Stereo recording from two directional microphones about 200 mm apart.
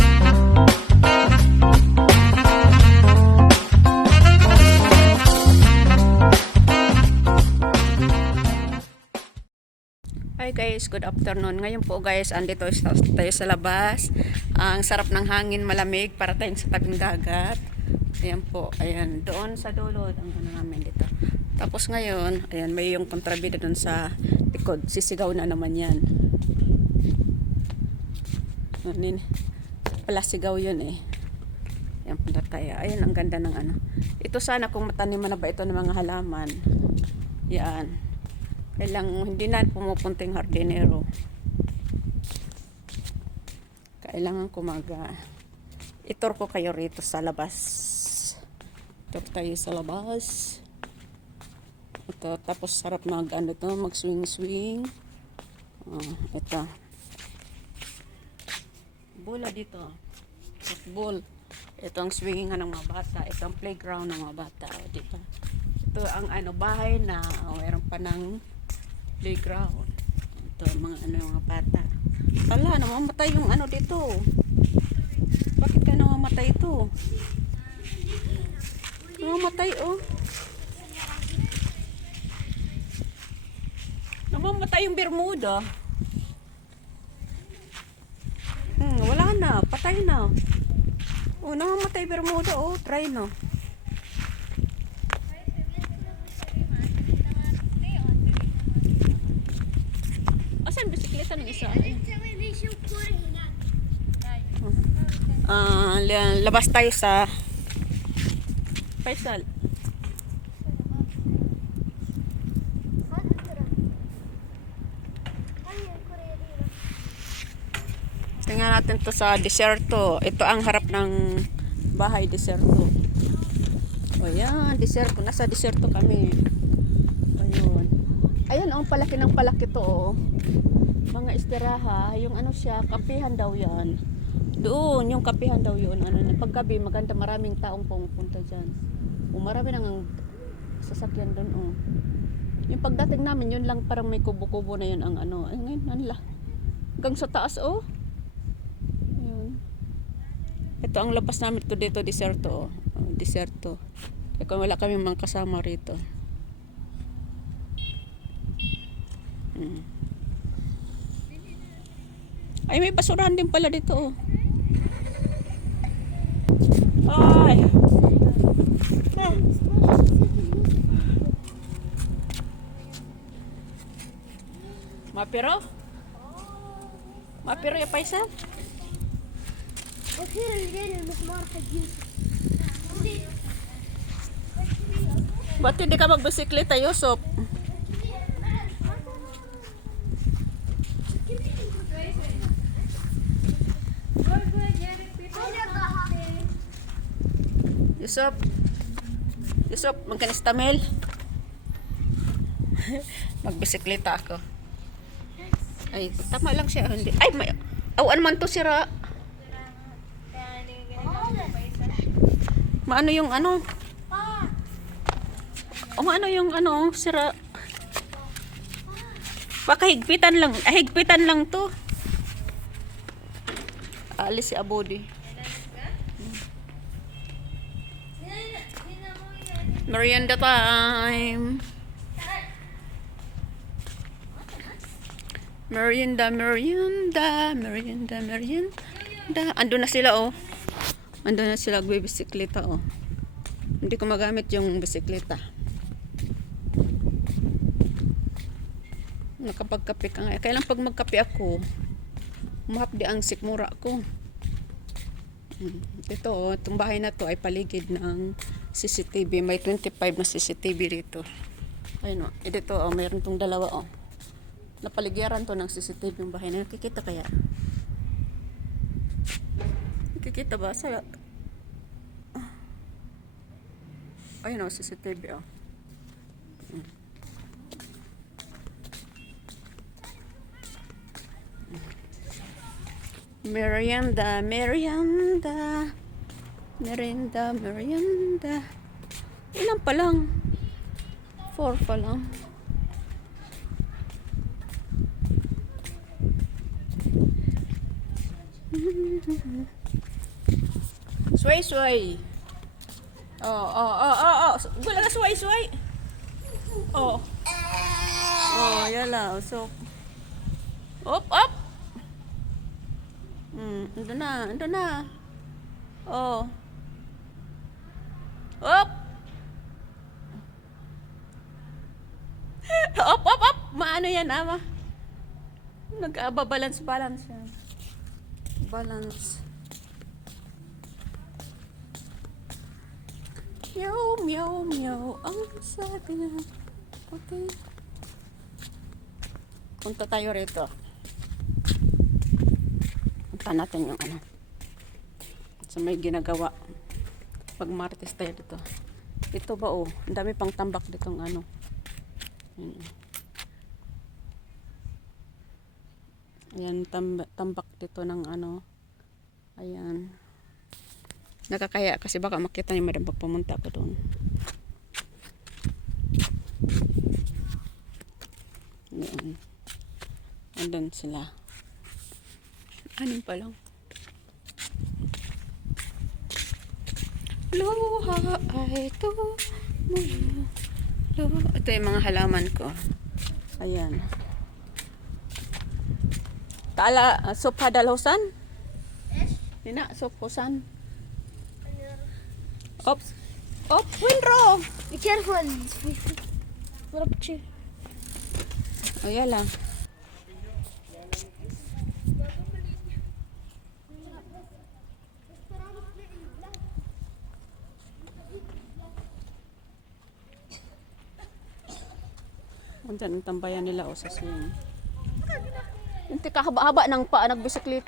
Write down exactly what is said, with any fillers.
Hi guys, good afternoon. Ngayon po guys, andito tayo sa labas. Ang sarap ng hangin, malamig, para tayong sa tabing dagat. Ayan po, ayan, doon sa dulo, ang ano namin dito. Tapos ngayon, ayan, may yung kontrabida doon sa likod. Sisigaw na naman yan. Ayan, pala sigaw yun eh. Ayan, punta tayo. Ayan, ang ganda ng ano. Ito sana kung mataniman na ba ito ng mga halaman. Yan. Kailangan hindi na pumupunta yung hardinero. Kailangan kumaga. Itur ko kayo rito sa labas. Itur tayo sa labas. Ito, tapos sarap mag ano to, mag swing swing. Oh, ito. Bola dito. Football. Ito ang swingingan ng mga bata. Ito ang playground ng mga bata. Dito. Ito ang ano bahay na oh, mayroon pa ng playground. Ito mga ano mga bata. Ala, namamatay yung ano dito. Bakit ka namamatay ito? Namamatay oh. Namamatay yung Bermuda. Hmm, wala na, patay na. Oh, namamatay Bermuda oh, try no. Bisikleta ng isa eh. Uh, labas tayo sa Faisal. Tingnan natin to sa deserto. Ito ang harap ng bahay deserto. O yan, deserto. Nasa deserto kami. Ayun. Ayun, ang palaki ng palaki to oh. Mga istiraha, yung ano siya, kapihan daw yan. Doon, yung kapihan daw yun. Ano, paggabi, maganda, maraming taong pumunta dyan. O, marami nang sasakyan doon. Oh. Yung pagdating namin, yun lang parang may kubo-kubo na yun ang ano. Ay, ngayon, nanla. Hanggang sa taas, oh. Ayun. Ito ang labas namin ito dito, deserto. Oh. Oh, deserto. Kaya kung wala kami mga kasama rito. Hmm. Ay, may basurahan din pala dito. Ay. Ah. Mapiro? Mapiro ya Faisal? وكثير الليل المسمار حقين. Ba't hindi ka magbisikleta, Yusuf? Yusuf, Yusuf, magkanistamel. Magbisikleta ako. Ay, tama lang siya. Hindi. Ay, may, awan man to sira. Maano yung ano? O maano yung ano, sira? Baka higpitan lang, ah, higpitan lang to. Alis si Abodi. Merienda time. Merienda, merienda, merienda, merienda. Ando na sila oh. Ando na sila bisikleta oh. Hindi ko magamit yung bisikleta. Nakapagkape ka nga. Kailan pag magkape ako, umahapdi ang sikmura ko. Ito oh, itong bahay na to ay paligid ng C C T V. May twenty-five na C C T V dito. Ayun oh. E dito oh, mayroon tong dalawa oh. Napaligiran to ng C C T V yung bahay na. Nakikita kaya? Nakikita ba? Sa... Ayun o, C C T V o. Hmm. Merienda, merienda. Merienda, merienda. Ilan pa lang? Four pa lang. Sway, sway. Oh, oh, oh, oh, oh. Gula ka, sway, sway. Oh. Oh, yala. So, op, op. Hmm, ando na, ando na. Oh. Op. Op, op, op. Maano yan, ama? Nag-balance, balance yan. Balance. Meow, meow, meow. Ang sabi na. Okay. Punta tayo rito. Punta natin yung ano. So may ginagawa. Pag Martes tayo dito. Ito ba oh. Ang dami pang tambak dito ng ano. Hmm. Ayan, tam tambak dito ng ano. Ayan. Nakakaya kasi baka makita niyo madam pag pumunta ako doon. Ayan. Andun sila. Anin pa lang. Luha ay ito. Luha. Ito yung mga halaman ko. Ayan. Kala, uh, sop hadalhosan? Yes. Dina, sop hosan. Op. Op, windrow. Be careful. Oh, yala. Andiyan ang tambayan nila o sa swing. Hindi ka haba-haba ng paa nagbisikleta.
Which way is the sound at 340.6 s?
25° right (ahead or behind).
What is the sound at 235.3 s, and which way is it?
Speech, 5° right (ahead or behind).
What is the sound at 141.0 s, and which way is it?
Speech, 40° left (ahead or behind).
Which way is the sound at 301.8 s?
25° right (ahead or behind).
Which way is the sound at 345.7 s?
Centre (ahead or behind).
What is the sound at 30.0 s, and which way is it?
A woman's voice, 20° right (ahead or behind).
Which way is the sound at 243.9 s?
55° left (ahead or behind).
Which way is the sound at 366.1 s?
5° right (ahead or behind).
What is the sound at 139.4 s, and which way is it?
Speech, 35° left (ahead or behind).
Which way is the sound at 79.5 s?
25° right (ahead or behind).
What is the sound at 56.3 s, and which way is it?
Speech, 20° right (ahead or behind).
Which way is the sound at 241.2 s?
55° left (ahead or behind).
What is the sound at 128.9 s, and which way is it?
Speech, 35° left (ahead or behind).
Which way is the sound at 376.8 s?
10° left (ahead or behind).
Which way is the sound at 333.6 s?
25° right (ahead or behind).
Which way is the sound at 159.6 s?
40° left (ahead or behind).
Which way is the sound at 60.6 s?
20° right (ahead or behind).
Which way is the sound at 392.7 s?
30° left (ahead or behind).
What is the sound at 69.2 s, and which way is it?
Speech, 30° right (ahead or behind).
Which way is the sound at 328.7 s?
20° right (ahead or behind).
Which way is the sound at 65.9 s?
35° right (ahead or behind).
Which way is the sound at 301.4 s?
30° right (ahead or behind).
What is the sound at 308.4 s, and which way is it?
Speech, 15° right (ahead or behind).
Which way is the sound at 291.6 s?
5° right (ahead or behind).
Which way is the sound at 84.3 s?
30° right (ahead or behind).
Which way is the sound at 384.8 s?
5° right (ahead or behind).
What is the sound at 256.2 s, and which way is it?
Speech, 45° left (ahead or behind).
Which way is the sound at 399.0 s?
45° left (ahead or behind).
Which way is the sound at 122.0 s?
15° left (ahead or behind).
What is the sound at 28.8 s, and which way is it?
A woman's voice, 25° right (ahead or behind).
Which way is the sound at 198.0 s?
45° right (ahead or behind).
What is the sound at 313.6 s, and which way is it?
A woman's voice, centre (ahead or behind).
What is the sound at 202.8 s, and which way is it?
A woman's voice, 5° right (ahead or behind).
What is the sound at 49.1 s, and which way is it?
Speech, 30° right (ahead or behind).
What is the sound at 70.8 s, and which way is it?
Speech, 30° right (ahead or behind).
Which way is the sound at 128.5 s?
35° left (ahead or behind).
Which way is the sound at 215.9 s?
15° right (ahead or behind).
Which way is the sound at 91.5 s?
15° right (ahead or behind).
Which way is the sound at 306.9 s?
35° right (ahead or behind).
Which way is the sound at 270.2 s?
35° right (ahead or behind).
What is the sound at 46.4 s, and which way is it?
Speech, 10° right (ahead or behind).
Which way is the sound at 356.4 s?
35° left (ahead or behind).